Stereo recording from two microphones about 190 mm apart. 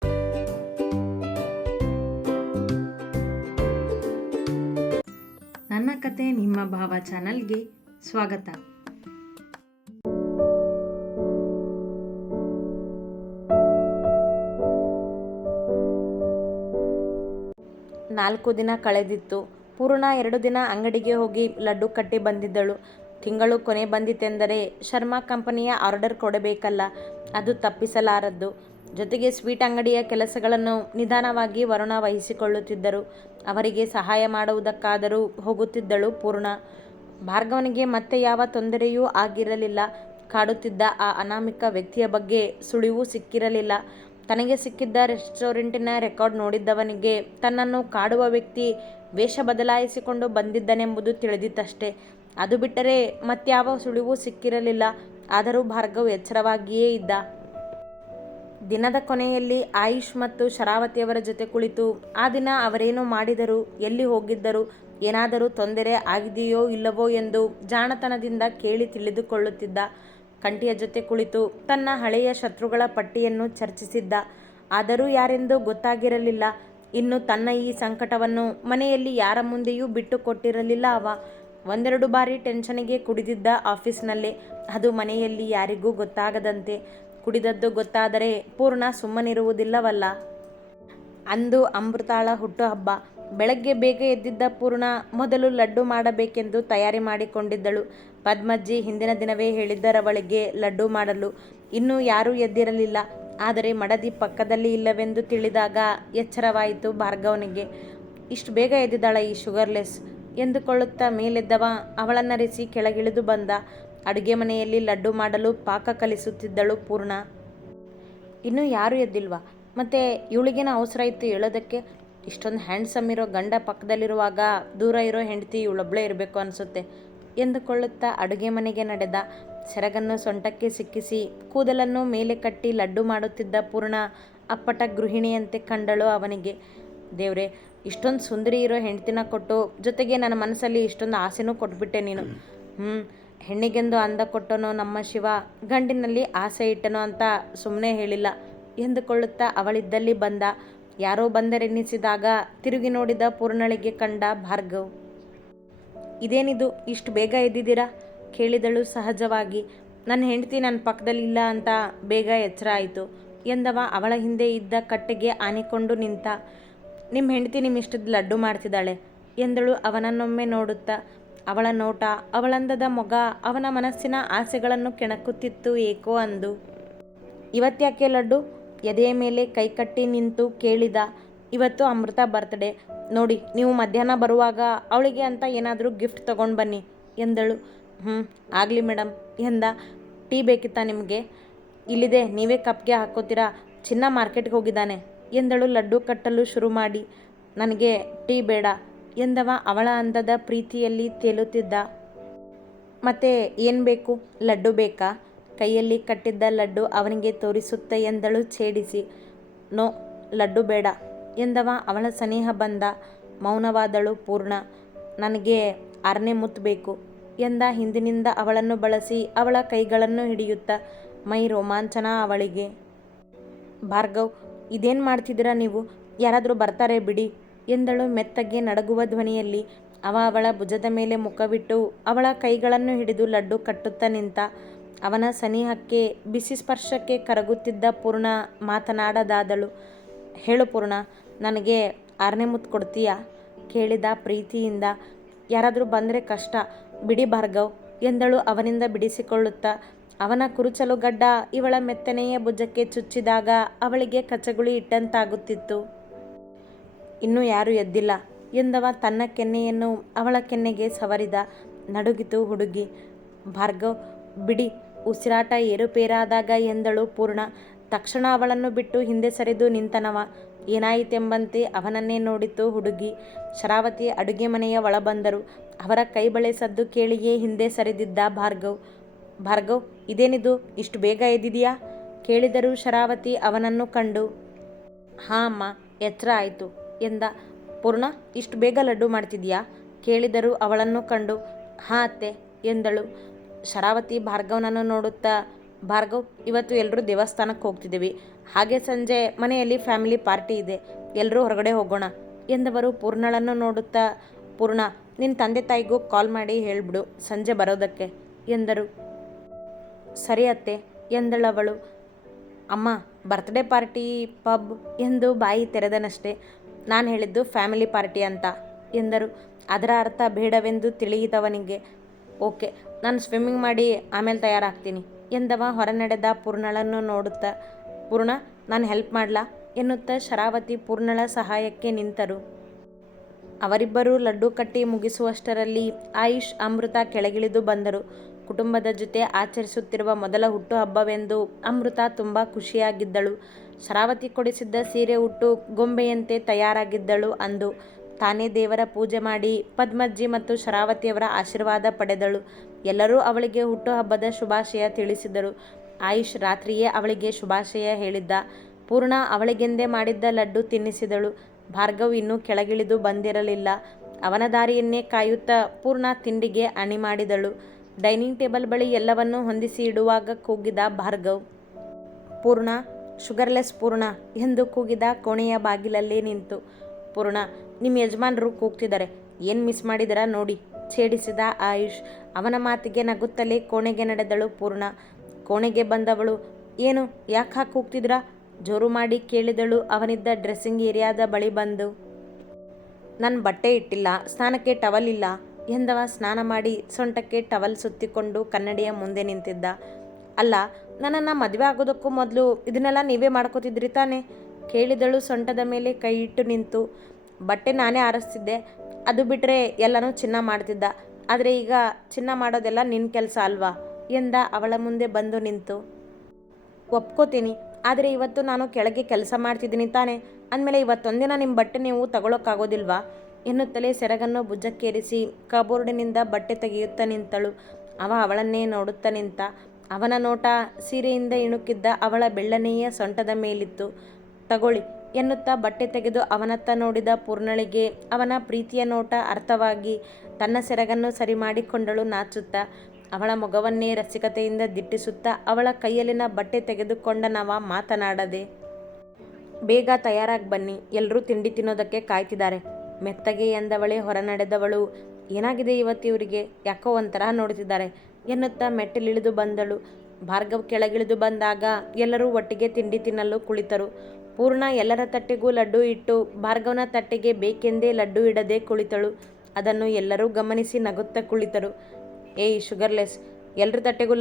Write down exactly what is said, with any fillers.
ನನ್ನ ಕತೆ ನಿಮ್ಮ ಭಾವ ಚಾನಲ್ಗೆ ಸ್ವಾಗತ. ನಾಲ್ಕು ದಿನ ಕಳೆದಿತ್ತು. ಪೂರ್ಣ ಎರಡು ದಿನ ಅಂಗಡಿಗೆ ಹೋಗಿ ಲಡ್ಡು ಕಟ್ಟಿ ಬಂದಿದ್ದಳು. ತಿಂಗಳು ಕೊನೆ ಬಂದಿತೆಂದರೆ ಶರ್ಮಾ ಕಂಪನಿಯ ಆರ್ಡರ್ ಕೊಡಬೇಕಲ್ಲ, ಅದು ತಪ್ಪಿಸಲಾರದ್ದು. ಜೊತೆಗೆ ಸ್ವೀಟ್ ಅಂಗಡಿಯ ಕೆಲಸಗಳನ್ನು ನಿಧಾನವಾಗಿ ವರುಣ ವಹಿಸಿಕೊಳ್ಳುತ್ತಿದ್ದರು. ಅವರಿಗೆ ಸಹಾಯ ಮಾಡುವುದಕ್ಕಾದರೂ ಹೋಗುತ್ತಿದ್ದಳು ಪೂರ್ಣ. ಭಾರ್ಗವನಿಗೆ ಮತ್ತೆ ಯಾವ ತೊಂದರೆಯೂ ಆಗಿರಲಿಲ್ಲ. ಕಾಡುತ್ತಿದ್ದ ಆ ಅನಾಮಿಕ ವ್ಯಕ್ತಿಯ ಬಗ್ಗೆ ಸುಳಿವು ಸಿಕ್ಕಿರಲಿಲ್ಲ. ತನಗೆ ಸಿಕ್ಕಿದ್ದ ರೆಸ್ಟೋರೆಂಟಿನ ರೆಕಾರ್ಡ್ ನೋಡಿದ್ದವನಿಗೆ ತನ್ನನ್ನು ಕಾಡುವ ವ್ಯಕ್ತಿ ವೇಷ ಬದಲಾಯಿಸಿಕೊಂಡು ಬಂದಿದ್ದನೆಂಬುದು ತಿಳಿದಿತ್ತಷ್ಟೇ. ಅದು ಬಿಟ್ಟರೆ ಮತ್ಯಾವ ಸುಳಿವು ಸಿಕ್ಕಿರಲಿಲ್ಲ. ಆದರೂ ಭಾರ್ಗವ್ ಎಚ್ಚರವಾಗಿಯೇ ಇದ್ದ. ದಿನದ ಕೊನೆಯಲ್ಲಿ ಆಯುಷ್ ಮತ್ತು ಶರಾವತಿಯವರ ಜೊತೆ ಕುಳಿತು ಆ ದಿನ ಅವರೇನು ಮಾಡಿದರು, ಎಲ್ಲಿ ಹೋಗಿದ್ದರು, ಏನಾದರೂ ತೊಂದರೆ ಆಗಿದೆಯೋ ಇಲ್ಲವೋ ಎಂದು ಜಾಣತನದಿಂದ ಕೇಳಿ ತಿಳಿದುಕೊಳ್ಳುತ್ತಿದ್ದ. ಕಂಠಿಯ ಜೊತೆ ಕುಳಿತು ತನ್ನ ಹಳೆಯ ಶತ್ರುಗಳ ಪಟ್ಟಿಯನ್ನು ಚರ್ಚಿಸಿದ್ದ. ಆದರೂ ಯಾರೆಂದು ಗೊತ್ತಾಗಿರಲಿಲ್ಲ. ಇನ್ನು ತನ್ನ ಈ ಸಂಕಟವನ್ನು ಮನೆಯಲ್ಲಿ ಯಾರ ಮುಂದೆಯೂ ಬಿಟ್ಟು ಕೊಟ್ಟಿರಲಿಲ್ಲ ಅವ. ಒಂದೆರಡು ಬಾರಿ ಟೆನ್ಷನ್ಗೆ ಕುಡಿದಿದ್ದ ಆಫೀಸ್ನಲ್ಲೇ, ಅದು ಮನೆಯಲ್ಲಿ ಯಾರಿಗೂ ಗೊತ್ತಾಗದಂತೆ. ಕುಡಿದದ್ದು ಗೊತ್ತಾದರೆ ಪೂರ್ಣ ಸುಮ್ಮನಿರುವುದಿಲ್ಲವಲ್ಲ. ಅಂದು ಅಮೃತಾಳ ಹುಟ್ಟುಹಬ್ಬ. ಬೆಳಗ್ಗೆ ಬೇಗ ಎದ್ದಿದ್ದ ಪೂರ್ಣ ಮೊದಲು ಲಡ್ಡು ಮಾಡಬೇಕೆಂದು ತಯಾರಿ ಮಾಡಿಕೊಂಡಿದ್ದಳು. ಪದ್ಮಜ್ಜಿ ಹಿಂದಿನ ದಿನವೇ ಹೇಳಿದ್ದರವಳಿಗೆ ಲಡ್ಡು ಮಾಡಲು. ಇನ್ನೂ ಯಾರೂ ಎದ್ದಿರಲಿಲ್ಲ. ಆದರೆ ಮಡದಿ ಪಕ್ಕದಲ್ಲಿ ಇಲ್ಲವೆಂದು ತಿಳಿದಾಗ ಎಚ್ಚರವಾಯಿತು ಭಾರ್ಗವನಿಗೆ. ಇಷ್ಟು ಬೇಗ ಎದ್ದಿದ್ದಾಳ ಈ ಶುಗರ್ಲೆಸ್ ಎಂದುಕೊಳ್ಳುತ್ತಾ ಮೇಲೆದ್ದವ ಅವಳನ್ನರಿಸಿ ಕೆಳಗಿಳಿದು ಬಂದ. ಅಡುಗೆ ಮನೆಯಲ್ಲಿ ಲಡ್ಡು ಮಾಡಲು ಪಾಕ ಕಲಿಸುತ್ತಿದ್ದಳು ಪೂರ್ಣ. ಇನ್ನೂ ಯಾರೂ ಎದ್ದಿಲ್ವಾ? ಮತ್ತು ಇವಳಿಗೇನೋ ಅವಸರ ಇತ್ತು ಹೇಳೋದಕ್ಕೆ? ಇಷ್ಟೊಂದು ಹ್ಯಾಂಡ್ಸಮ್ ಇರೋ ಗಂಡ ಪಕ್ಕದಲ್ಲಿರುವಾಗ ದೂರ ಇರೋ ಹೆಂಡತಿ ಇವಳೊಬ್ಬಳೇ ಇರಬೇಕು ಅನಿಸುತ್ತೆ ಎಂದುಕೊಳ್ಳುತ್ತಾ ಅಡುಗೆ ಮನೆಗೆ ನಡೆದ. ಸೆರಗನ್ನು ಸೊಂಟಕ್ಕೆ ಸಿಕ್ಕಿಸಿ ಕೂದಲನ್ನು ಮೇಲೆ ಕಟ್ಟಿ ಲಡ್ಡು ಮಾಡುತ್ತಿದ್ದ ಪೂರ್ಣ ಅಪ್ಪಟ ಗೃಹಿಣಿಯಂತೆ ಕಂಡಳು ಅವನಿಗೆ. ದೇವ್ರೆ, ಇಷ್ಟೊಂದು ಸುಂದರಿ ಇರೋ ಹೆಂಡ್ತಿನ ಕೊಟ್ಟು ಜೊತೆಗೆ ನನ್ನ ಮನಸ್ಸಲ್ಲಿ ಇಷ್ಟೊಂದು ಆಸೆನೂ ಕೊಟ್ಬಿಟ್ಟೆ ನೀನು. ಹ್ಞೂ ಹೆಣ್ಣಿಗೆಂದು ಅಂದ ಕೊಟ್ಟನೋ ನಮ್ಮ ಶಿವ, ಗಂಡಿನಲ್ಲಿ ಆಸೆ ಇಟ್ಟನೋ ಅಂತ ಸುಮ್ಮನೆ ಹೇಳಿಲ್ಲ ಎಂದುಕೊಳ್ಳುತ್ತಾ ಅವಳಿದ್ದಲ್ಲಿ ಬಂದ. ಯಾರೋ ಬಂದರೆನ್ನಿಸಿದಾಗ ತಿರುಗಿ ನೋಡಿದ ಪೂರ್ಣಳಿಗೆ ಕಂಡ ಭಾರ್ಗವ್. ಇದೇನಿದು ಇಷ್ಟು ಬೇಗ ಎದ್ದಿದ್ದೀರಾ ಕೇಳಿದಳು ಸಹಜವಾಗಿ. ನನ್ನ ಹೆಂಡತಿ ನನ್ನ ಪಕ್ಕದಲ್ಲಿ ಇಲ್ಲ ಅಂತ ಬೇಗ ಎಚ್ಚರ ಆಯಿತು ಎಂದವ ಅವಳ ಹಿಂದೆ ಇದ್ದ ಕಟ್ಟೆಗೆ ಆನಿಕೊಂಡು ನಿಂತ. ನಿಮ್ಮ ಹೆಂಡತಿ ನಿಮ್ಮ ಇಷ್ಟದ ಲಡ್ಡು ಮಾಡ್ತಿದ್ದಾಳೆ ಎಂದಳು ಅವನನ್ನೊಮ್ಮೆ ನೋಡುತ್ತಾ. ಅವಳ ನೋಟ, ಅವಳಂದದ ಮೊಗ ಅವನ ಮನಸ್ಸಿನ ಆಸೆಗಳನ್ನು ಕೆಣಕುತ್ತಿತ್ತು ಏಕೋ ಅಂದು. ಇವತ್ತ್ಯಾಕೆ ಲಡ್ಡು? ಎದೆಯ ಮೇಲೆ ಕೈಕಟ್ಟಿ ನಿಂತು ಕೇಳಿದ. ಇವತ್ತು ಅಮೃತ ಬರ್ತ್ಡೇ ನೋಡಿ, ನೀವು ಮಧ್ಯಾಹ್ನ ಬರುವಾಗ ಅವಳಿಗೆ ಅಂತ ಏನಾದರೂ ಗಿಫ್ಟ್ ತೊಗೊಂಡು ಬನ್ನಿ ಎಂದಳು. ಹ್ಞೂ ಆಗಲಿ ಮೇಡಮ್ ಎಂದ. ಟೀ ಬೇಕಿತ್ತಾ ನಿಮಗೆ? ಇಲ್ಲಿದೆ, ನೀವೇ ಕಪ್ಗೆ ಹಾಕೋತೀರಾ? ಚಿನ್ನ ಮಾರ್ಕೆಟ್ಗೆ ಹೋಗಿದ್ದಾನೆ ಎಂದಳು ಲಡ್ಡು ಕಟ್ಟಲು ಶುರು ಮಾಡಿ. ನನಗೆ ಟೀ ಬೇಡ ಎಂದವ ಅವಳ ಅಂದದ ಪ್ರೀತಿಯಲ್ಲಿ ತೇಲುತ್ತಿದ್ದ. ಮತ್ತೆ ಏನು ಬೇಕು? ಲಡ್ಡು ಬೇಕಾ? ಕೈಯಲ್ಲಿ ಕಟ್ಟಿದ್ದ ಲಡ್ಡು ಅವನಿಗೆ ತೋರಿಸುತ್ತೆ ಎಂದಳು ಛೇಡಿಸಿ. ನೋ, ಲಡ್ಡು ಬೇಡ ಎಂದವ ಅವಳ ಸನಿಹ ಬಂದ. ಮೌನವಾದಳು ಪೂರ್ಣ. ನನಗೆ ಆರನೇ ಮುತ್ತು ಬೇಕು ಎಂದ ಹಿಂದಿನಿಂದ ಅವಳನ್ನು ಬಳಸಿ ಅವಳ ಕೈಗಳನ್ನು ಹಿಡಿಯುತ್ತಾ. ಮೈ ರೋಮಾಂಚನ ಅವಳಿಗೆ. ಭಾರ್ಗವ್, ಇದೇನು ಮಾಡ್ತಿದ್ದೀರಾ ನೀವು? ಯಾರಾದರೂ ಬರ್ತಾರೆ ಬಿಡಿ ಎಂದಳು ಮೆತ್ತಗೆ ನಡಗುವ ಧ್ವನಿಯಲ್ಲಿ. ಅವ ಅವಳ ಭುಜದ ಮೇಲೆ ಮುಖವಿಟ್ಟು ಅವಳ ಕೈಗಳನ್ನು ಹಿಡಿದು ಲಡ್ಡು ಕಟ್ಟುತ್ತಾ ನಿಂತ. ಅವನ ಸನಿಹಕ್ಕೆ, ಬಿಸಿ ಸ್ಪರ್ಶಕ್ಕೆ ಕರಗುತ್ತಿದ್ದ ಪೂರ್ಣ ಮಾತನಾಡದಾದಳು. ಹೇಳು ಪೂರ್ಣ, ನನಗೆ ಆರನೇ ಮುತ್ತು ಕೊಡ್ತೀಯಾ ಕೇಳಿದ ಪ್ರೀತಿಯಿಂದ. ಯಾರಾದರೂ ಬಂದರೆ ಕಷ್ಟ ಬಿಡಿ ಭಾರ್ಗವ್ ಎಂದಳು ಅವನಿಂದ ಬಿಡಿಸಿಕೊಳ್ಳುತ್ತಾ. ಅವನ ಕುರುಚಲು ಗಡ್ಡ ಇವಳ ಮೆತ್ತನೆಯ ಭುಜಕ್ಕೆ ಚುಚ್ಚಿದಾಗ ಅವಳಿಗೆ ಕಚಗುಳಿ ಇಟ್ಟಂತಾಗುತ್ತಿತ್ತು. ಇನ್ನೂ ಯಾರೂ ಎದ್ದಿಲ್ಲ ಎಂದವ ತನ್ನ ಕೆನ್ನೆಯನ್ನು ಅವಳ ಕೆನ್ನೆಗೆ ಸವರಿದ. ನಡುಗಿತು ಹುಡುಗಿ. ಭಾರ್ಗವ್ ಬಿಡಿ. ಉಸಿರಾಟ ಏರುಪೇರಾದಾಗ ಎಂದಳು ಪೂರ್ಣ. ತಕ್ಷಣ ಅವಳನ್ನು ಬಿಟ್ಟು ಹಿಂದೆ ಸರಿದು ನಿಂತನವ. ಏನಾಯಿತೆಂಬಂತೆ ಅವನನ್ನೇ ನೋಡಿತು ಹುಡುಗಿ. ಶರಾವತಿ ಅಡುಗೆ ಮನೆಯ ಒಳ ಬಂದರು. ಅವರ ಕೈಬಳೆ ಸದ್ದು ಕೇಳಿಯೇ ಹಿಂದೆ ಸರಿದಿದ್ದ ಭಾರ್ಗವ್. ಭಾರ್ಗವ್ ಇದೇನಿದು, ಇಷ್ಟು ಬೇಗ ಎದ್ದಿದೆಯಾ ಕೇಳಿದರು ಶರಾವತಿ ಅವನನ್ನು ಕಂಡು. ಹಾಂ ಅಮ್ಮ, ಎಚ್ಚರ ಆಯಿತು ಎಂದ. ಪೂರ್ಣ ಇಷ್ಟು ಬೇಗ ಲಡ್ಡು ಮಾಡ್ತಿದೀಯಾ ಕೇಳಿದರು ಅವಳನ್ನು ಕಂಡು. ಹಾಂ ಅತ್ತೆ ಎಂದಳು. ಶರಾವತಿ ಭಾರ್ಗವ್ನನ್ನು ನೋಡುತ್ತಾ, ಭಾರ್ಗವ್ ಇವತ್ತು ಎಲ್ಲರೂ ದೇವಸ್ಥಾನಕ್ಕೆ ಹೋಗ್ತಿದ್ದೀವಿ, ಹಾಗೆ ಸಂಜೆ ಮನೆಯಲ್ಲಿ ಫ್ಯಾಮಿಲಿ ಪಾರ್ಟಿ ಇದೆ, ಎಲ್ಲರೂ ಹೊರಗಡೆ ಹೋಗೋಣ ಎಂದವರು ಪೂರ್ಣಳನ್ನು ನೋಡುತ್ತಾ, ಪೂರ್ಣ ನಿನ್ನ ತಂದೆ ತಾಯಿಗೂ ಕಾಲ್ ಮಾಡಿ ಹೇಳಿಬಿಡು ಸಂಜೆ ಬರೋದಕ್ಕೆ ಎಂದರು. ಸರಿ ಅತ್ತೆ ಎಂದಳವಳು. ಅಮ್ಮ ಬರ್ತ್ಡೇ ಪಾರ್ಟಿ ಪಬ್ ಎಂದು ಬಾಯಿ ತೆರೆದನಷ್ಟೇ. ನಾನು ಹೇಳಿದ್ದು ಫ್ಯಾಮಿಲಿ ಪಾರ್ಟಿ ಅಂತ ಎಂದರು. ಅದರ ಅರ್ಥ ಬೇಡವೆಂದು ತಿಳಿಯಿತವನಿಗೆ. ಓಕೆ, ನಾನು ಸ್ವಿಮ್ಮಿಂಗ್ ಮಾಡಿ ಆಮೇಲೆ ತಯಾರಾಗ್ತೀನಿ ಎಂದವ ಹೊರನಡೆದ ಪೂರ್ಣಳನ್ನು ನೋಡುತ್ತಾ. ಪೂರ್ಣ ನಾನು ಹೆಲ್ಪ್ ಮಾಡಲಾ ಎನ್ನುತ್ತಾ ಶರಾವತಿ ಪೂರ್ಣಳ ಸಹಾಯಕ್ಕೆ ನಿಂತರು. ಅವರಿಬ್ಬರೂ ಲಡ್ಡು ಕಟ್ಟಿ ಮುಗಿಸುವಷ್ಟರಲ್ಲಿ ಆಯುಷ್ ಅಮೃತ ಕೆಳಗಿಳಿದು ಬಂದರು. ಕುಟುಂಬದ ಜೊತೆ ಆಚರಿಸುತ್ತಿರುವ ಮೊದಲ ಹುಟ್ಟುಹಬ್ಬವೆಂದು ಅಮೃತ ತುಂಬ ಖುಷಿಯಾಗಿದ್ದಳು. ಶರಾವತಿ ಕೊಡಿಸಿದ್ದ ಸೀರೆ ಉಟ್ಟು ಗೊಂಬೆಯಂತೆ ತಯಾರಾಗಿದ್ದಳು. ಅಂದು ತಾನೇ ದೇವರ ಪೂಜೆ ಮಾಡಿ ಪದ್ಮಜ್ಜಿ ಮತ್ತು ಶರಾವತಿಯವರ ಆಶೀರ್ವಾದ ಪಡೆದಳು. ಎಲ್ಲರೂ ಅವಳಿಗೆ ಹುಟ್ಟುಹಬ್ಬದ ಶುಭಾಶಯ ತಿಳಿಸಿದರು. ಆಯುಷ್ ರಾತ್ರಿಯೇ ಅವಳಿಗೆ ಶುಭಾಶಯ ಹೇಳಿದ್ದ. ಪೂರ್ಣ ಅವಳಿಗೆಂದೇ ಮಾಡಿದ್ದ ಲಡ್ಡು ತಿನ್ನಿಸಿದಳು. ಭಾರ್ಗವ್ ಇನ್ನೂ ಕೆಳಗಿಳಿದು ಬಂದಿರಲಿಲ್ಲ. ಅವನ ದಾರಿಯನ್ನೇ ಕಾಯುತ್ತಾ ಪೂರ್ಣ ತಿಂಡಿಗೆ ಅಣಿ ಮಾಡಿದಳು. ಡೈನಿಂಗ್ ಟೇಬಲ್ ಬಳಿ ಎಲ್ಲವನ್ನೂ ಹೊಂದಿಸಿ ಇಡುವಾಗ ಕೂಗಿದ ಭಾರ್ಗವ್. ಪೂರ್ಣ, ಶುಗರ್ಲೆಸ್ ಪೂರ್ಣ ಎಂದು ಕೂಗಿದ ಕೋಣೆಯ ಬಾಗಿಲಲ್ಲಿ ನಿಂತು. ಪೂರ್ಣ, ನಿಮ್ಮ ಯಜಮಾನರು ಕೂಗ್ತಿದ್ದಾರೆ, ಏನು ಮಿಸ್ ಮಾಡಿದರ ನೋಡಿ ಛೇಡಿಸಿದ ಆಯುಷ್. ಅವನ ಮಾತಿಗೆ ನಗುತ್ತಲೇ ಕೋಣೆಗೆ ನಡೆದಳು ಪೂರ್ಣ. ಕೋಣೆಗೆ ಬಂದವಳು, ಏನು ಯಾಕೆ ಹಾಕಿ ಕೂಗ್ತಿದ್ರಾ ಜೋರು ಮಾಡಿ ಕೇಳಿದಳು ಅವನಿದ್ದ ಡ್ರೆಸ್ಸಿಂಗ್ ಏರಿಯಾದ ಬಳಿ ಬಂದು. ನನ್ನ ಬಟ್ಟೆ ಇಟ್ಟಿಲ್ಲ, ಸ್ನಾನಕ್ಕೆ ಟವಲ್ ಇಲ್ಲ ಎಂದವ ಸ್ನಾನ ಮಾಡಿ ಸೊಂಟಕ್ಕೆ ಟವಲ್ ಸುತ್ತಿಕೊಂಡು ಕನ್ನಡಿಯ ಮುಂದೆ ನಿಂತಿದ್ದ. ಅಲ್ಲ, ನನ್ನನ್ನು ಮದುವೆ ಆಗೋದಕ್ಕೂ ಮೊದಲು ಇದನ್ನೆಲ್ಲ ನೀವೇ ಮಾಡ್ಕೋತಿದ್ರಿ ತಾನೆ ಕೇಳಿದಳು ಸೊಂಟದ ಮೇಲೆ ಕೈ ಇಟ್ಟು ನಿಂತು. ಬಟ್ಟೆ ನಾನೇ ಆರಿಸ್ತಿದ್ದೆ, ಅದು ಬಿಟ್ಟರೆ ಎಲ್ಲನೂ ಚಿನ್ನ ಮಾಡ್ತಿದ್ದ, ಆದರೆ ಈಗ ಚಿನ್ನ ಮಾಡೋದೆಲ್ಲ ನಿನ್ನ ಕೆಲಸ ಅಲ್ವಾ ಎಂದ ಅವಳ ಮುಂದೆ ಬಂದು ನಿಂತು. ಒಪ್ಕೋತೀನಿ, ಆದರೆ ಇವತ್ತು ನಾನು ಕೆಳಗೆ ಕೆಲಸ ಮಾಡ್ತಿದ್ದೀನಿ ತಾನೆ, ಅಂದಮೇಲೆ ಇವತ್ತೊಂದಿನ ನಿಮ್ಮ ಬಟ್ಟೆ ನೀವು ತಗೊಳ್ಳೋಕ್ಕಾಗೋದಿಲ್ವಾ ಎನ್ನುತ್ತಲೇ ಸೆರಗನ್ನು ಭುಜಕ್ಕೇರಿಸಿ ಕಬೋರ್ಡಿನಿಂದ ಬಟ್ಟೆ ತೆಗೆಯುತ್ತಾ ನಿಂತಳು. ಅವ ಅವಳನ್ನೇ ನೋಡುತ್ತಾ ನಿಂತ. ಅವನ ನೋಟ ಸೀರೆಯಿಂದ ಇಣುಕಿದ್ದ ಅವಳ ಬೆಳ್ಳನೆಯ ಸೊಂಟದ ಮೇಲಿತ್ತು. ತಗೊಳ್ಳಿ ಎನ್ನುತ್ತಾ ಬಟ್ಟೆ ತೆಗೆದು ಅವನತ್ತ ನೋಡಿದ ಪೂರ್ಣಳಿಗೆ ಅವನ ಪ್ರೀತಿಯ ನೋಟ ಅರ್ಥವಾಗಿ ತನ್ನ ಸೆರಗನ್ನು ಸರಿ ಮಾಡಿಕೊಂಡಳು ನಾಚುತ್ತಾ. ಅವಳ ಮೊಗವನ್ನೇ ರಸಿಕತೆಯಿಂದ ದಿಟ್ಟಿಸುತ್ತಾ ಅವಳ ಕೈಯಲ್ಲಿನ ಬಟ್ಟೆ ತೆಗೆದುಕೊಂಡನವ ಮಾತನಾಡದೆ. ಬೇಗ ತಯಾರಾಗಿ ಬನ್ನಿ, ಎಲ್ಲರೂ ತಿಂಡಿ ತಿನ್ನೋದಕ್ಕೆ ಕಾಯ್ತಿದ್ದಾರೆ ಮೆತ್ತಗೆ ಎಂದವಳೇ ಹೊರ ನಡೆದವಳು. ಏನಾಗಿದೆ ಇವತ್ತು ಇವರಿಗೆ, ಯಾಕೋ ಒಂಥರ ನೋಡ್ತಿದ್ದಾರೆ ಎನ್ನುತ್ತಾ ಮೆಟ್ಟಿಲಿಳಿದು ಬಂದಳು. ಭಾರ್ಗವ್ ಕೆಳಗಿಳಿದು ಬಂದಾಗ ಎಲ್ಲರೂ ಒಟ್ಟಿಗೆ ತಿಂಡಿ ತಿನ್ನಲು ಕುಳಿತರು. ಪೂರ್ಣ ಎಲ್ಲರ ತಟ್ಟೆಗೂ ಲಡ್ಡು ಇಟ್ಟು ಭಾರ್ಗವನ ತಟ್ಟೆಗೆ ಬೇಕೆಂದೇ ಲಡ್ಡು ಇಡದೆ ಕುಳಿತಳು. ಅದನ್ನು ಎಲ್ಲರೂ ಗಮನಿಸಿ ನಗುತ್ತಾ ಕುಳಿತರು. ಏಯ್ ಶುಗರ್ಲೆಸ್, ಎಲ್ಲರ ತಟ್ಟೆಗೂ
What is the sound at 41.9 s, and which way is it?
Speech, 5° left (ahead or behind).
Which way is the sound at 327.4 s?
5° left (ahead or behind).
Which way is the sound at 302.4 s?
5° left (ahead or behind).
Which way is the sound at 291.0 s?
20° right (ahead or behind).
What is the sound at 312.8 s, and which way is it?
A woman's voice, 15° right (ahead or behind).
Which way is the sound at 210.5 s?
10° left (ahead or behind).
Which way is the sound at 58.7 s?
10° left (ahead or behind).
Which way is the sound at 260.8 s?
10° left (ahead or behind).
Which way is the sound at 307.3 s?
5° left (ahead or behind).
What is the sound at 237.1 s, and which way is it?
A woman's voice, 10° left (ahead or behind).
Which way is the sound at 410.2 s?
15° right (ahead or behind).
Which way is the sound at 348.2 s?
15° right (ahead or behind).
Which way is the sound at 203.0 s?
10° left (ahead or behind).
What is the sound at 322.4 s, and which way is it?
A woman's voice, 5° left (ahead or behind).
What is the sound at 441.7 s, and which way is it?
A woman's voice, 10° left (ahead or behind).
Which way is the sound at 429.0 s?
10° left (ahead or behind).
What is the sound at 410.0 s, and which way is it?
Speech, 10° left (ahead or behind).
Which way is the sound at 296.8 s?
20° right (ahead or behind).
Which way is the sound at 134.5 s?
15° right (ahead or behind).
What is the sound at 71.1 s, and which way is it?
A woman's voice, 10° left (ahead or behind).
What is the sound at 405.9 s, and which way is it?
A woman's voice, 20° right (ahead or behind).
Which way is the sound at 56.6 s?
10° left (ahead or behind).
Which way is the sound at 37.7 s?
10° left (ahead or behind).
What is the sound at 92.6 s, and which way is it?
A woman's voice, 10° left (ahead or behind).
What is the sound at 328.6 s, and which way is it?
A woman's voice, 15° right (ahead or behind).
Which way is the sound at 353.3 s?
10° left (ahead or behind).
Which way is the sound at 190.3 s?
5° left (ahead or behind).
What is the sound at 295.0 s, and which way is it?
A woman's voice, 20° right (ahead or behind).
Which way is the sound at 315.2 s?
5° left (ahead or behind).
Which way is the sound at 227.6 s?
10° left (ahead or behind).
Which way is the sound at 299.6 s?
20° right (ahead or behind).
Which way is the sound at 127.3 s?
5° left (ahead or behind).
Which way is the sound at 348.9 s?
10° left (ahead or behind).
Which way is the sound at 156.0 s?
10° left (ahead or behind).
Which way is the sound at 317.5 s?
15° right (ahead or behind).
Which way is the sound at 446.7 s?
15° right (ahead or behind).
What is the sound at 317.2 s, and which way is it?
A woman's voice, 10° left (ahead or behind).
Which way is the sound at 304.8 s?
20° right (ahead or behind).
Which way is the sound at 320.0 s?
20° right (ahead or behind).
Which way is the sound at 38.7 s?
20° right (ahead or behind).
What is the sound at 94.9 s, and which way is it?
A woman's voice, 5° left (ahead or behind).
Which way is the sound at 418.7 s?
15° right (ahead or behind).